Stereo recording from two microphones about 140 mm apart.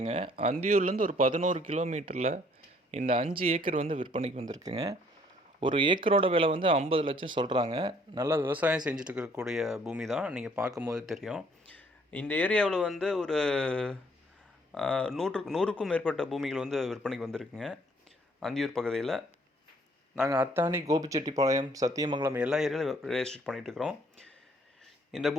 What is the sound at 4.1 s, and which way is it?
Speech, 55° right (ahead or behind).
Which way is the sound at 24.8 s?
Centre (ahead or behind).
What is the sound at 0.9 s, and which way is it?
A man's voice, 75° right (ahead or behind).